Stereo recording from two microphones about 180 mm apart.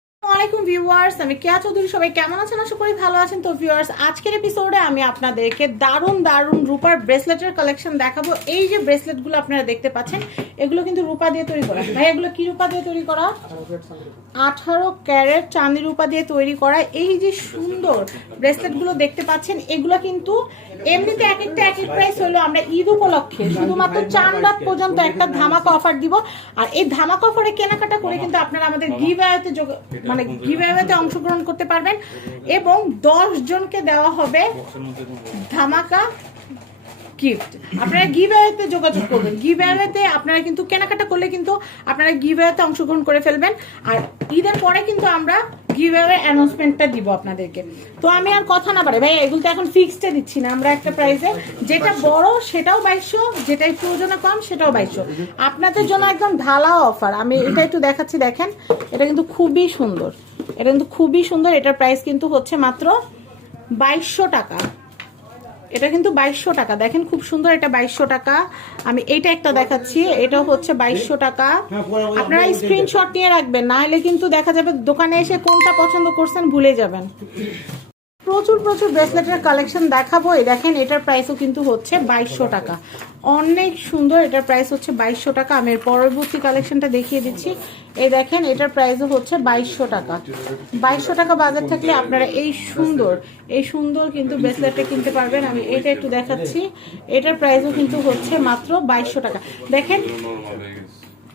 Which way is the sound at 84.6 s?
55° left (ahead or behind).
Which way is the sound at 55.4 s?
35° left (ahead or behind).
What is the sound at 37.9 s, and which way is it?
A woman's voice, 45° left (ahead or behind).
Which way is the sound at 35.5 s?
45° left (ahead or behind).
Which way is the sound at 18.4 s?
50° left (ahead or behind).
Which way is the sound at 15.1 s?
35° left (ahead or behind).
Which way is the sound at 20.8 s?
45° left (ahead or behind).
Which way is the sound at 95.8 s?
35° left (ahead or behind).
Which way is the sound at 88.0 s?
25° left (ahead or behind).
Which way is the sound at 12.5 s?
30° left (ahead or behind).